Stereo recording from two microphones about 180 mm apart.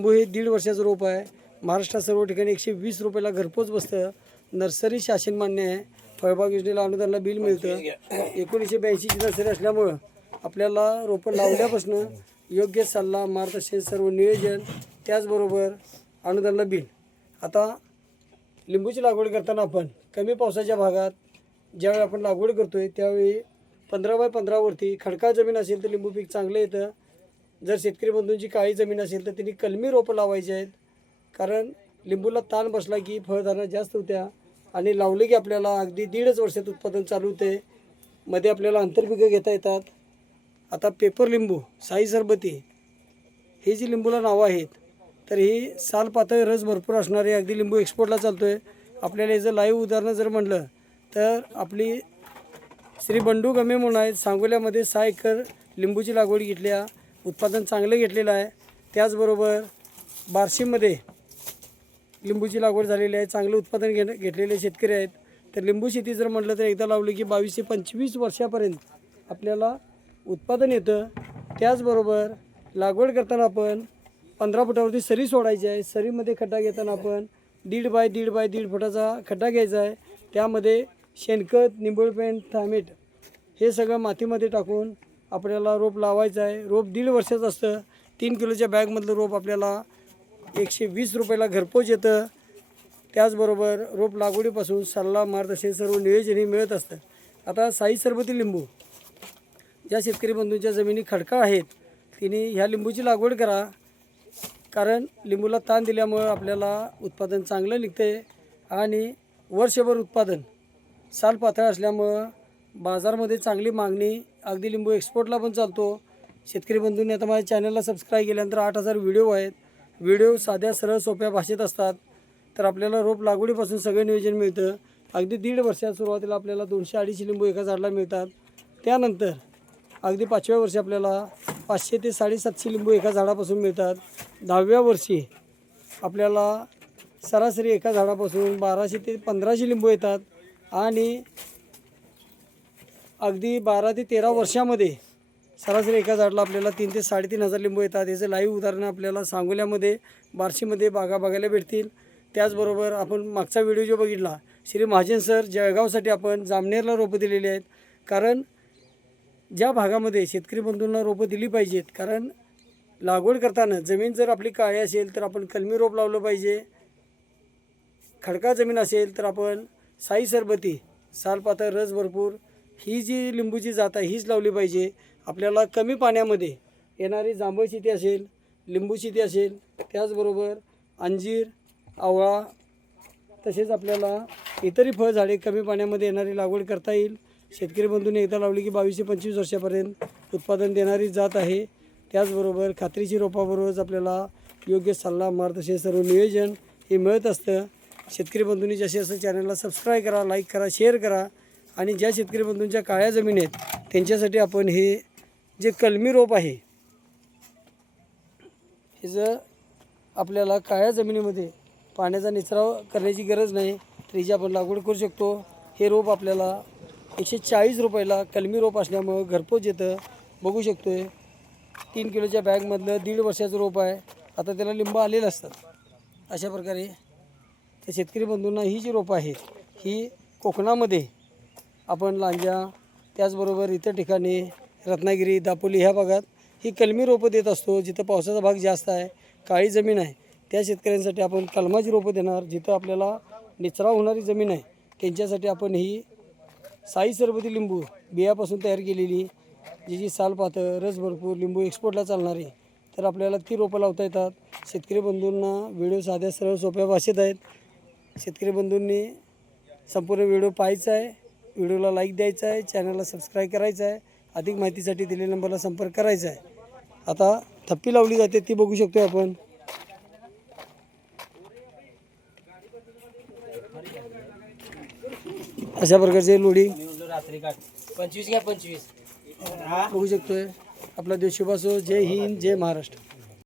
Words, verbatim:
हे दीड वर्षाचं रोप आहे. महाराष्ट्रात सर्व ठिकाणी एकशे वीस रुपयाला घरपोच बसतं. नर्सरी शासन मान्य आहे. फळबाग योजनेला अनुदानाला बिल मिळतं. एकोणीसशे ब्याऐंशीची नर्सरी असल्यामुळं आपल्याला रोपं लावल्यापासून योग्य सल्ला मार्गदर्शन सर्व नियोजन त्याचबरोबर अनुदानाला बिल. आता लिंबूची लागवड करताना आपण कमी पावसाच्या भागात ज्यावेळी आपण लागवड करतो आहे त्यावेळी पंधरा बाय पंधरावरती खडकाळ जमीन असेल तर लिंबू पीक चांगलं येतं. जर शेतकरी बंधूंची काळी जमीन असेल तर त्यांनी कलमी रोपं लावायची आहेत. कारण लिंबूला ताण बसला की फळधारणा जास्त होत्या आणि लावले की आपल्याला अगदी दीडच वर्षात उत्पादन चालू होते. मध्ये आपल्याला आंतरपिकं घेता येतात. आता पेपर लिंबू, साई सरबती ही जी लिंबूला नावं आहेत तर ही साल पातळ रस भरपूर असणारे अगदी लिंबू एक्सपोर्टला चालतो आहे. आपल्याला याचं लाईव्ह उदाहरण जर म्हटलं तर आपली श्री बंडू गमे म्हणून आहेत, सांगोल्यामध्ये सहा एकर लिंबूची लागवड घेतल्या, उत्पादन चांगलं घेतलेलं आहे. त्याचबरोबर बार्शीमध्ये लिंबूची लागवड झालेली आहे, चांगलं उत्पादन घे घेतलेले शेतकरी आहेत. तर लिंबू शेती जर म्हटलं तर एकदा लावली की बावीस ते पंचवीस वर्षापर्यंत आपल्याला उत्पादन येतं. त्याचबरोबर लागवड करताना आपण पंधरा फुटावरती सरी सोडायची आहे. सरीमध्ये खड्डा घेताना आपण दीड बाय दीड बाय दीड फुटाचा खड्डा घ्यायचा आहे. त्यामध्ये शेणखत, निंबळपेंड, थामेट हे सगळं मातीमध्ये टाकून आपल्याला रोप लावायचं आहे. रोप दीड वर्षाचं असतं. तीन किलोच्या बॅगमधलं रोप आपल्याला एकशे वीस रुपयाला घरपोच येतं. त्याचबरोबर रोप लागवडीपासून सल्ला मार्गदर्शन सर्व नियोजनही मिळत असतं. आता साई सरबती लिंबू ज्या शेतकरी बंधूंच्या जमिनी खडकाळ आहेत तिने ह्या लिंबूची लागवड करा. कारण लिंबूला ताण दिल्यामुळं आपल्याला उत्पादन चांगलं निघते आणि वर्षभर उत्पादन साल पातळ असल्यामुळं बाजारमध्ये चांगली मागणी, अगदी लिंबू एक्सपोर्टला पण चालतो. शेतकरी बंधूंनी आता माझ्या चॅनलला सबस्क्राईब केल्यानंतर आठ हजार व्हिडिओ आहेत. व्हिडिओ साध्या सरळ सोप्या भाषेत असतात. तर आपल्याला रोप लागवडीपासून सगळं नियोजन मिळतं. अगदी दीड वर्षात सुरुवातीला आपल्याला दोनशे अडीचशे लिंबू एका झाडाला मिळतात. त्यानंतर अगदी पाचव्या वर्षी आपल्याला पाचशे ते साडेसातशे लिंबू एका झाडापासून मिळतात. दहाव्या वर्षी आपल्याला सरासरी एका झाडापासून बाराशे ते पंधराशे लिंबू येतात. आणि अगदी बारा ते तेरा वर्षामध्ये सरासरी एका झाडाला आपल्याला तीन ते साडेतीन हजार लिंबू येतात. याचं लाईव्ह उदाहरणं आपल्याला सांगोल्यामध्ये, बार्शीमध्ये बागा बघायला भेटतील. त्याचबरोबर आपण मागचा व्हिडिओ जो बघितला श्री महाजन सर जळगावसाठी आपण जामनेरला रोपं दिलेली आहेत. कारण ज्या भागामध्ये शेतकरी बंधूंना रोपं दिली पाहिजेत. कारण लागवड करताना जमीन जर आपली काळी असेल तर आपण कलमी रोप लावलं पाहिजे. खडकाळ जमीन असेल तर आपण साई सरबती, साल पातळ रस भरपूर ही जी लिंबूची जात आहे हीच लावली पाहिजे. आपल्याला कमी पाण्यामध्ये येणारी जांभळ शेती असेल, लिंबू शेती असेल, त्याचबरोबर अंजीर, आवळा तसेच आपल्याला इतरही फळझाडे कमी पाण्यामध्ये येणारी लागवड करता येईल. शेतकरी बंधूंनी एकदा लावली की बावीस ते पंचवीस वर्षापर्यंत उत्पादन देणारी जात आहे. त्याचबरोबर खात्रीची रोपाबरोबरच आपल्याला योग्य सल्ला मार्गदर्शन सर्व नियोजन हे मिळत असतं. शेतकरी बंधूंनी जसे असं चॅनलला सबस्क्राईब करा, लाईक करा, शेअर करा. आणि ज्या शेतकरी बंधूंच्या काळ्या जमीन आहेत त्यांच्यासाठी आपण हे जे कलमी रोप आहे हे जर आपल्याला काळ्या जमिनीमध्ये पाण्याचा निचराव करण्याची गरज नाही तर हिची आपण लागवड करू शकतो. हे रोप आपल्याला एकशे चाळीस रुपयाला कलमी रोप असल्यामुळं घरपोच येतं. बघू शकतो आहे तीन किलोच्या बॅगमधलं दीड वर्षाचं रोप आहे. आता त्याला लिंब आलेलं असतात अशा प्रकारे. तर शेतकरी बंधूंना ही जी रोपं आहेत ही कोकणामध्ये आपण लांजा, त्याचबरोबर इतर ठिकाणी रत्नागिरी, दापोली ह्या भागात ही कलमी रोपं देत असतो. जिथं पावसाचा भाग जास्त आहे, काळी जमीन आहे त्या शेतकऱ्यांसाठी आपण कलमाची रोपं देणार. जिथं आपल्याला निचराव होणारी जमीन आहे त्यांच्यासाठी आपण ही साई सरबती लिंबू बियापासून तयार केलेली जी जी साल पातळ, रस भरपूर, लिंबू एक्सपोर्टला चालणारी तर आपल्याला ती रोपं लावता येतात. शेतकरी बंधूंना व्हिडिओ साध्या सरळ सोप्या भाषेत आहेत. शेतकरी बंधूंनी संपूर्ण व्हिडिओ पाहायचा आहे, व्हिडिओला लाईक द्यायचा आहे, चॅनलला सबस्क्राईब करायचं आहे. अधिक माहितीसाठी दिलेल्या नंबरला संपर्क करायचा आहे. आता थप्पी लावली जाते ती बघू शकतो आपण. अशा प्रकारचे लोडी पंचवीस घ्या पंचवीस बघू शकतोय. आपला देश शुभ असो. जय हिंद, जय महाराष्ट्र.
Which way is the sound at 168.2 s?
10° left (ahead or behind).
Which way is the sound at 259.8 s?
10° left (ahead or behind).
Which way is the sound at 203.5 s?
25° left (ahead or behind).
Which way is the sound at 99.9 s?
10° left (ahead or behind).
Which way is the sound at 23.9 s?
Centre (ahead or behind).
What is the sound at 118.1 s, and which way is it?
Speech, 10° left (ahead or behind).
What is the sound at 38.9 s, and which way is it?
Speech, 15° right (ahead or behind).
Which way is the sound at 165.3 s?
15° left (ahead or behind).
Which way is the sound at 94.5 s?
5° left (ahead or behind).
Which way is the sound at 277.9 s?
20° left (ahead or behind).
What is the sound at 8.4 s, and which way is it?
Speech, 10° left (ahead or behind).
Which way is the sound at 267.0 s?
5° left (ahead or behind).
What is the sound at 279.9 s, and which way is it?
Speech, centre (ahead or behind).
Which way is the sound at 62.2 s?
10° left (ahead or behind).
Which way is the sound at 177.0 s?
10° right (ahead or behind).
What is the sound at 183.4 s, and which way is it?
A man's voice, 10° right (ahead or behind).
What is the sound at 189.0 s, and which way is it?
Speech, centre (ahead or behind).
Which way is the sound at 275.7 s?
10° left (ahead or behind).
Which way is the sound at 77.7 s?
Centre (ahead or behind).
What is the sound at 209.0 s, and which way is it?
Speech, 5° left (ahead or behind).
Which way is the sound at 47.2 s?
10° left (ahead or behind).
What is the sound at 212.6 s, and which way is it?
Speech, 10° left (ahead or behind).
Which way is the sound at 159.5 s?
10° left (ahead or behind).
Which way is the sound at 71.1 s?
Centre (ahead or behind).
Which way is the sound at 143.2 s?
Centre (ahead or behind).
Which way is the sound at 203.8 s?
5° left (ahead or behind).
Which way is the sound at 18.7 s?
5° right (ahead or behind).